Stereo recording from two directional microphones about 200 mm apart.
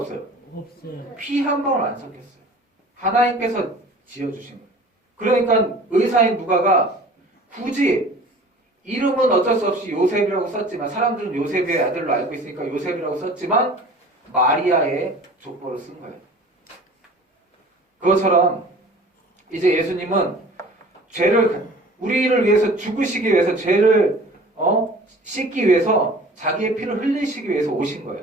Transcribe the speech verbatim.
없어요? 없어요. 피 한 방울 안 섞였어요. 하나님께서 지어주신 거예요. 그러니까 의사인 누가가 굳이 이름은 어쩔 수 없이 요셉이라고 썼지만 사람들은 요셉의 아들로 알고 있으니까 요셉이라고 썼지만 마리아의 족보를 쓴 거예요. 그것처럼 이제 예수님은 죄를 우리를 위해서 죽으시기 위해서 죄를 어? 씻기 위해서 자기의 피를 흘리시기 위해서 오신 거예요.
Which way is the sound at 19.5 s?
40° right (ahead or behind).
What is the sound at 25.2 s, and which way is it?
A man's voice, 40° right (ahead or behind).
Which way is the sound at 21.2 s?
35° right (ahead or behind).